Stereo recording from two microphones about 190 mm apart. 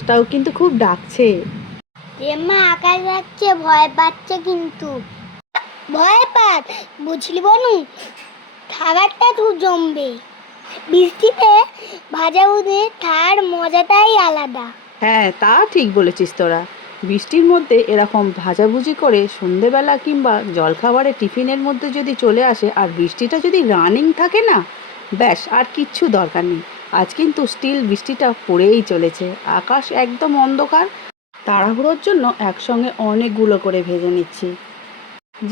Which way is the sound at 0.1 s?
40° left (ahead or behind).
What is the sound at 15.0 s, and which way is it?
Speech, 45° left (ahead or behind).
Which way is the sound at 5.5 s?
40° left (ahead or behind).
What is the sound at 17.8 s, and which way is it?
Speech, 40° left (ahead or behind).